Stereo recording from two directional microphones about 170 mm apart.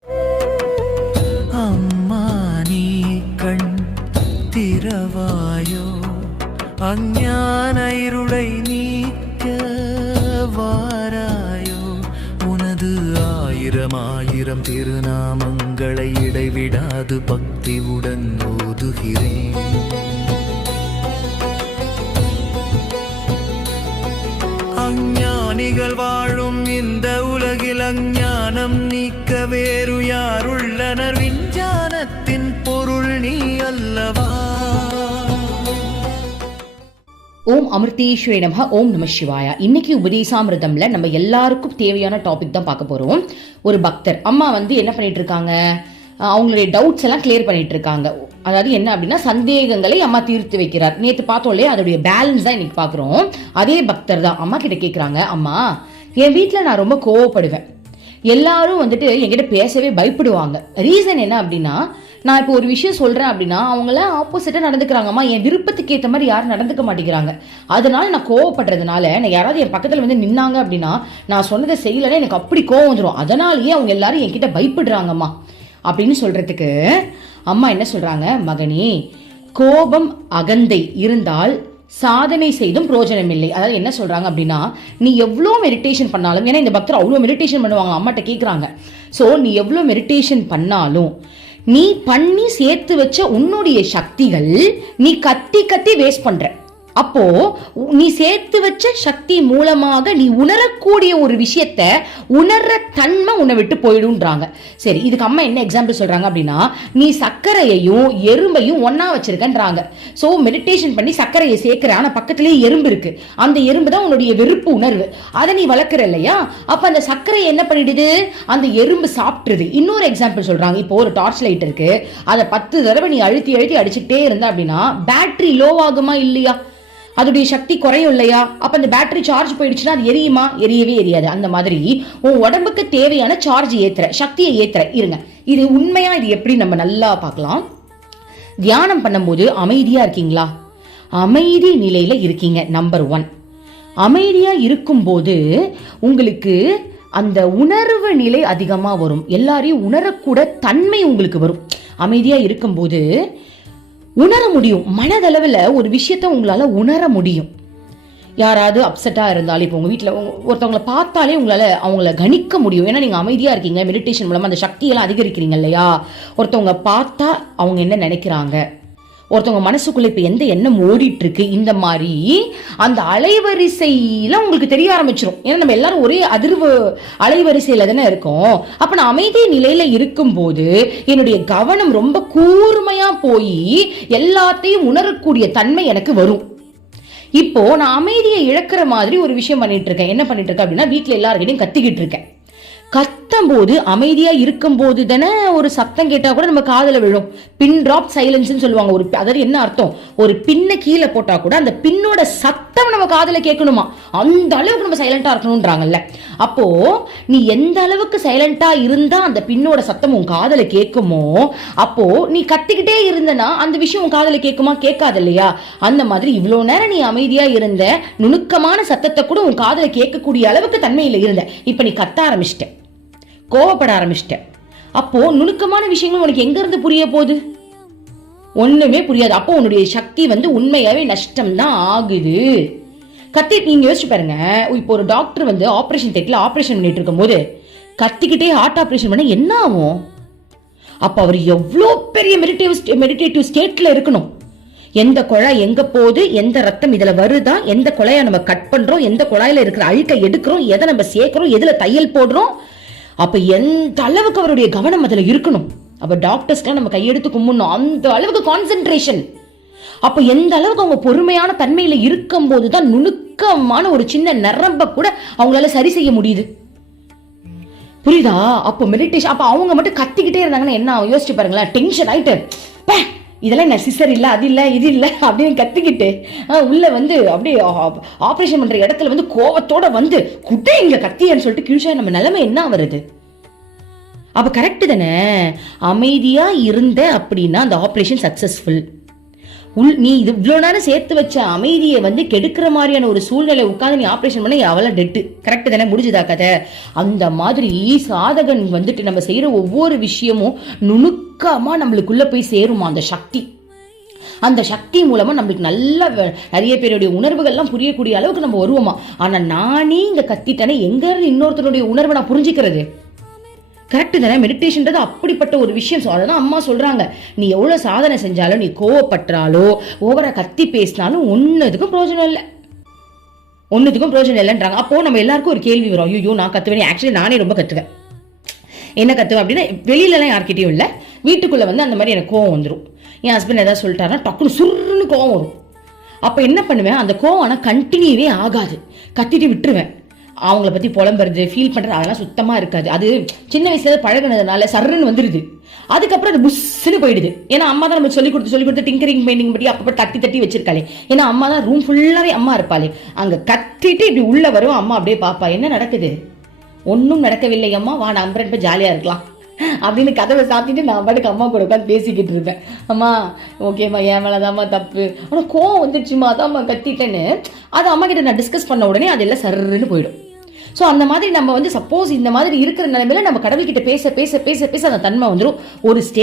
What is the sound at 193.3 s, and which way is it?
A woman's voice, 40° right (ahead or behind).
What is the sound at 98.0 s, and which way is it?
A woman's voice, 35° right (ahead or behind).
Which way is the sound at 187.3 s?
20° right (ahead or behind).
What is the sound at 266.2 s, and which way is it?
A woman's voice, 35° right (ahead or behind).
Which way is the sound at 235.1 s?
30° right (ahead or behind).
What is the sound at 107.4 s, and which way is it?
A woman's voice, 35° right (ahead or behind).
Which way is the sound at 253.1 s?
40° right (ahead or behind).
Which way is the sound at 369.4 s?
30° right (ahead or behind).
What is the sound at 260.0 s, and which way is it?
A woman's voice, 35° right (ahead or behind).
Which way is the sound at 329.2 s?
50° right (ahead or behind).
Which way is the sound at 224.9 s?
35° right (ahead or behind).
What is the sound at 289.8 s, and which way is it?
A woman's voice, 30° right (ahead or behind).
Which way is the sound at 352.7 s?
40° right (ahead or behind).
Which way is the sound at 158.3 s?
35° right (ahead or behind).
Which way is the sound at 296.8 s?
25° right (ahead or behind).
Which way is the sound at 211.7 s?
20° right (ahead or behind).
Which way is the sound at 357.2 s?
35° right (ahead or behind).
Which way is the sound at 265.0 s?
25° right (ahead or behind).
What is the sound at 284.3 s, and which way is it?
Speech, 40° right (ahead or behind).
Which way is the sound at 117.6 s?
30° right (ahead or behind).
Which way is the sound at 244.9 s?
40° right (ahead or behind).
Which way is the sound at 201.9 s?
40° right (ahead or behind).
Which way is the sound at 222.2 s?
45° right (ahead or behind).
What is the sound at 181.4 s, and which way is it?
A woman's voice, 40° right (ahead or behind).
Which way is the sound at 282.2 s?
35° right (ahead or behind).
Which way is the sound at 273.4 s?
35° right (ahead or behind).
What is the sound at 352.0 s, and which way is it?
A woman's voice, 45° right (ahead or behind).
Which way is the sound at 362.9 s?
25° right (ahead or behind).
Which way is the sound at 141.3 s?
25° right (ahead or behind).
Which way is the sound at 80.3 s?
35° right (ahead or behind).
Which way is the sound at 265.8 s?
20° right (ahead or behind).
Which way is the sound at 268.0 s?
40° right (ahead or behind).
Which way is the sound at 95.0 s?
25° right (ahead or behind).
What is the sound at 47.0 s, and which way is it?
A woman's voice, 30° right (ahead or behind).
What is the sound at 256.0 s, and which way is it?
A woman's voice, 35° right (ahead or behind).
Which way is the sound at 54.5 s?
20° right (ahead or behind).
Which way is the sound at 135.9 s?
45° right (ahead or behind).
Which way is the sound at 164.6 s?
35° right (ahead or behind).